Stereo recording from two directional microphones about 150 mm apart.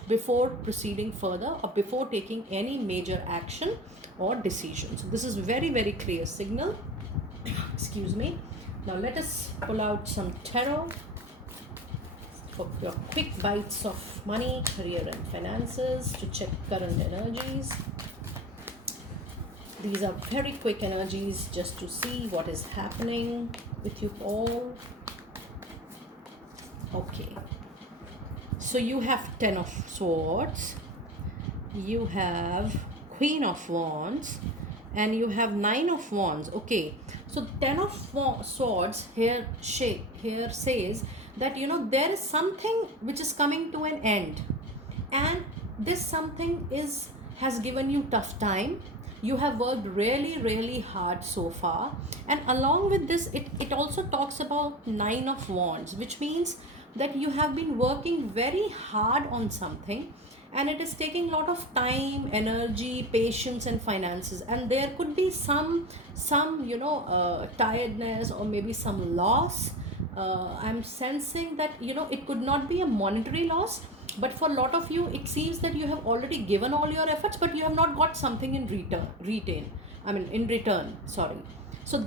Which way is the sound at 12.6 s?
40° right (ahead or behind).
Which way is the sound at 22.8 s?
45° right (ahead or behind).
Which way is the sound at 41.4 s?
45° right (ahead or behind).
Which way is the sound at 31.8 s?
55° right (ahead or behind).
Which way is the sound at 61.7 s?
45° right (ahead or behind).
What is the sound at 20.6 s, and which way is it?
A woman's voice, 40° right (ahead or behind).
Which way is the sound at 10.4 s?
45° right (ahead or behind).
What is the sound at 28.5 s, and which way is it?
A woman's voice, 55° right (ahead or behind).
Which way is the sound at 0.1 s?
50° right (ahead or behind).